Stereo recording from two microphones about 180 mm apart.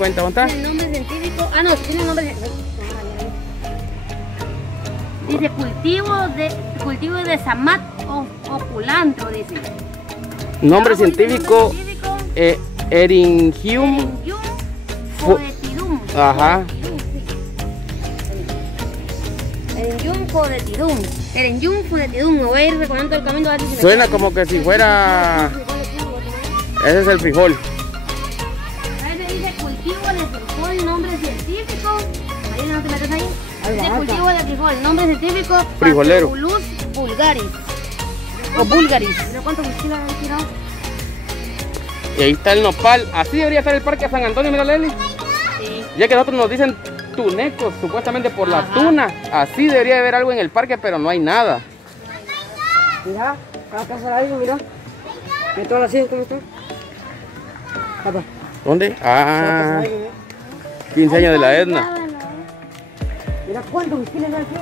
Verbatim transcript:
Cuenta, ¿cuenta? El nombre científico. Ah, no, tiene nombre científico. Dice cultivo de cultivo de Zamat o, o culantro, dice. Nombre científico, nombre científico eh, Eryngium foetidum. Ajá. Eryngium foetidum. Eryngium foetidum. Me voy a ir recorriendo el camino a ver si se suena como que si fuera. Ese es el frijol. Ese dice cultivo de frijol, nombre científico. Ahí no te metes ahí. Dice cultivo de frijol, nombre científico. Frijolero. Pateolus vulgaris. O vulgaris. ¿Pero cuánto cuchillo han tirado? Y ahí está el nopal. Así debería estar el parque de San Antonio, mira Leli. Sí. Ya que nosotros nos dicen tunecos, supuestamente por la Ajá. tuna. Así debería haber algo en el parque, pero no hay nada. Mira, acá está algo, mira. Mira todas las sillas, ¿cómo están? Papá. ¿Dónde? Ah, quince años de la Edna. Mira cuántos misiles hay aquí.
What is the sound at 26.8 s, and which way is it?
Speech, 15° left (ahead or behind).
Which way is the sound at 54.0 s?
25° right (ahead or behind).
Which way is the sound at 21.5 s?
65° right (ahead or behind).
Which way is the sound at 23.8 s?
20° left (ahead or behind).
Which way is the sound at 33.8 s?
35° right (ahead or behind).